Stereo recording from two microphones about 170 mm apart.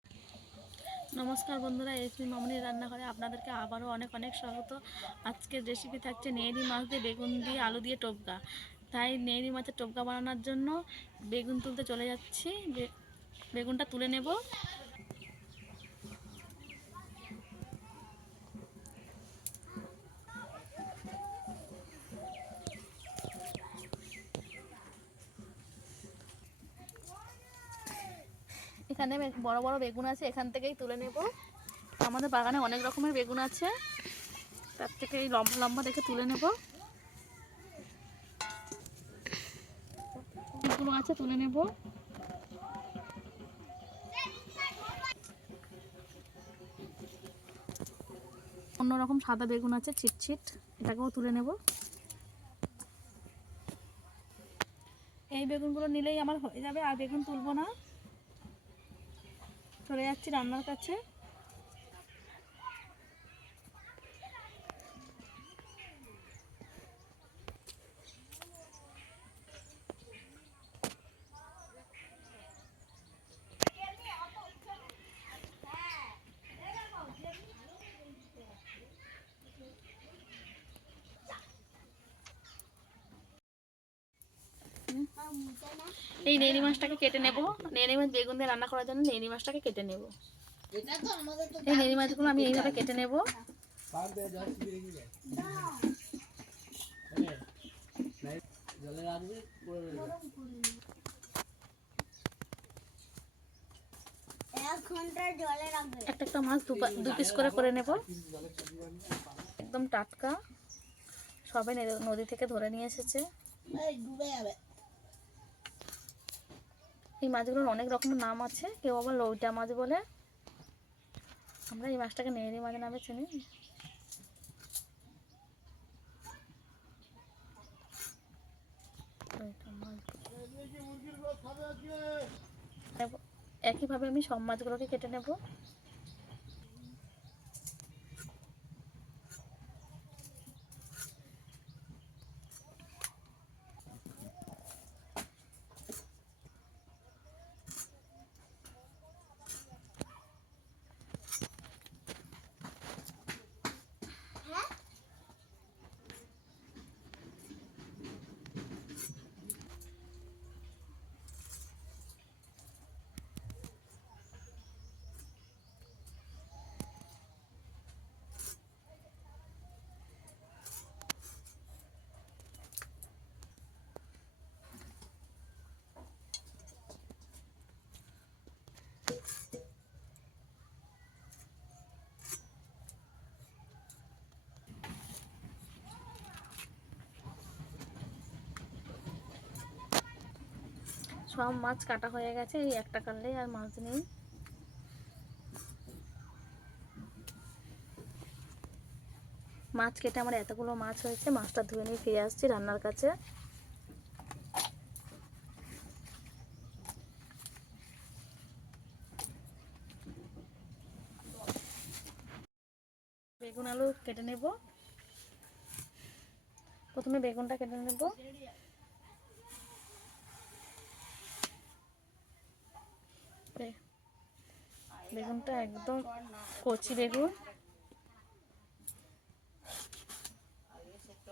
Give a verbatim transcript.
নমস্কার বন্ধুরা, এসপি মামনির রান্নাঘরে আপনাদেরকে আবারও অনেক অনেক স্বাগত। আজকের রেসিপি থাকছে নেড়ি মাছ দিয়ে বেগুন দিয়ে আলু দিয়ে টোপকা। তাই নেড়ি মাছের টোপকা বানানোর জন্য বেগুন তুলতে চলে যাচ্ছি। বেগুনটা তুলে নেব। এখানে বড় বড় বেগুন আছে, এখান থেকেই তুলে নেব। আমাদের বাগানে অনেক রকমের বেগুন আছে, তার থেকে এই লম্বা লম্বা দেখে তুলে নেব। বেগুন আছে, তুলে নেব। অন্যরকম সাদা বেগুন আছে ছিটছিট, এটাকেও তুলে নেব। এই বেগুনগুলো নিলেই আমার হয়ে যাবে, আর বেগুন তুলবো না। চলে যাচ্ছি রান্নার কাছে। এই নেড়ি মাছটাকে কেটে নেব। নেড়ি মাছ বেগুন দিয়ে রান্না করার জন্য নেড়ি মাছটাকে কেটে নেব। এই নেড়ি মাছগুলো আমি এইভাবে কেটে নেব। একটা একটা মাছ দু পিস করে করে নেব। একদম টাটকা, সবাই নদী থেকে ধরে নিয়ে এসেছে। এই মাছগুলোর অনেক রকমের নাম আছে, কেউ আবার লৌটা মাছ বলে। আমরা এই মাছটাকে নেড়ি মাছ নামে চিনি। একইভাবে আমি সব মাছগুলোকে কেটে নেব। সব মাছ কাটা হয়ে গেছে, এই একটা কাটলেই আর মাছ নেই। মাছ কেটে আমার এতগুলো মাছ হয়েছে। মাছটা ধুয়ে নিয়ে ফিরে আসছি রান্নার কাছে। বেগুন আলু কেটে নেব। প্রথমে বেগুনটা কেটে নেব। বেগুনটা একদম কচি বেগুন।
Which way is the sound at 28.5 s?
15° right (ahead or behind).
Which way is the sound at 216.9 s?
10° left (ahead or behind).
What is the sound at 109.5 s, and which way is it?
Speech, 10° left (ahead or behind).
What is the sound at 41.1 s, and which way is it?
Speech, 20° right (ahead or behind).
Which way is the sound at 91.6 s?
5° left (ahead or behind).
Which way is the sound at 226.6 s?
10° left (ahead or behind).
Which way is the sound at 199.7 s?
Centre (ahead or behind).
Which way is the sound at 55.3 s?
10° left (ahead or behind).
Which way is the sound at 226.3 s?
5° right (ahead or behind).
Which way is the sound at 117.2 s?
10° left (ahead or behind).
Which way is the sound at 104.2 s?
Centre (ahead or behind).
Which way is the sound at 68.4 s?
10° left (ahead or behind).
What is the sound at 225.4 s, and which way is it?
Speech, 5° left (ahead or behind).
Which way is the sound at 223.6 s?
Centre (ahead or behind).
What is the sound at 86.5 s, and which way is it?
Speech, 15° left (ahead or behind).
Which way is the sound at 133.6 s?
10° left (ahead or behind).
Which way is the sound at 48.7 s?
25° right (ahead or behind).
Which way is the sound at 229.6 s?
5° left (ahead or behind).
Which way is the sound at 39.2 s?
10° right (ahead or behind).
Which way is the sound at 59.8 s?
10° left (ahead or behind).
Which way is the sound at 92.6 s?
10° left (ahead or behind).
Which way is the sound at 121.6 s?
10° left (ahead or behind).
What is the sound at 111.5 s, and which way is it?
Speech, 10° left (ahead or behind).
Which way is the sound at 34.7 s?
10° right (ahead or behind).